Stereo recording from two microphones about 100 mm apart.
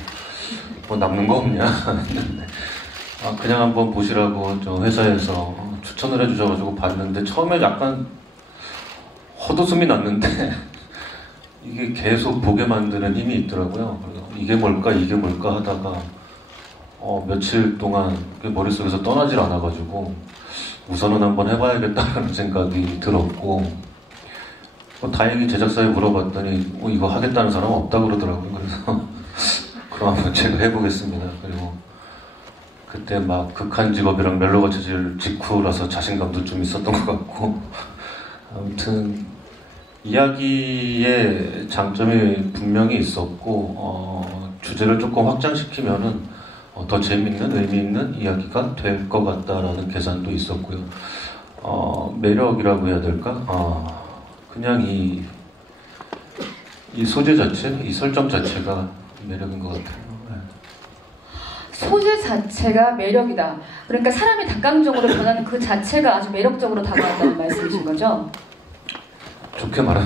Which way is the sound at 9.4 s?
25° right (ahead or behind).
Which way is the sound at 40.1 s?
25° right (ahead or behind).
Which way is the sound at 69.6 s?
25° right (ahead or behind).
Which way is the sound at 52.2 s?
35° right (ahead or behind).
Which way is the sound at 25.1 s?
25° right (ahead or behind).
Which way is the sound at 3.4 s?
30° right (ahead or behind).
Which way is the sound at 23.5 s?
25° right (ahead or behind).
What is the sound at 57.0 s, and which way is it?
A man's voice, 25° right (ahead or behind).